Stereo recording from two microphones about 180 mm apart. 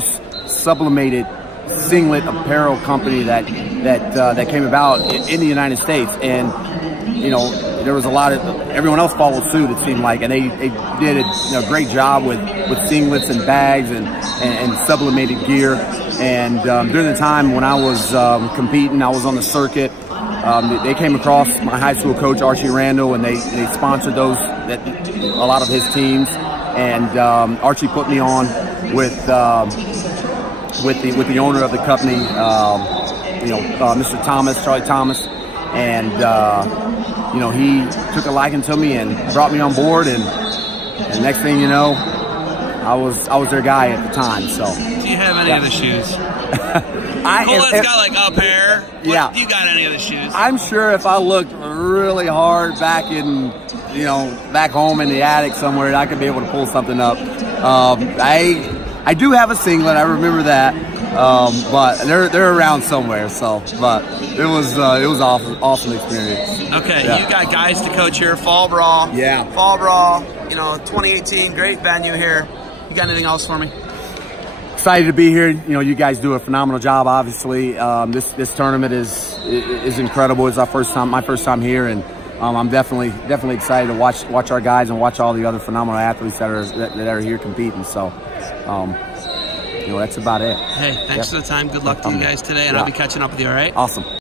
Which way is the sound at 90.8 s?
30° right (ahead or behind).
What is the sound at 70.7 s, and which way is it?
A man's voice, 15° right (ahead or behind).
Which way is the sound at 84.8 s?
5° right (ahead or behind).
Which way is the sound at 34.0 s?
10° right (ahead or behind).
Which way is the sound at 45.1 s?
35° right (ahead or behind).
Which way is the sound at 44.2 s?
15° left (ahead or behind).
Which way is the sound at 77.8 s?
Centre (ahead or behind).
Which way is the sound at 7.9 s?
5° right (ahead or behind).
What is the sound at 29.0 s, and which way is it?
Speech, 5° right (ahead or behind).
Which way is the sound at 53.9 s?
Centre (ahead or behind).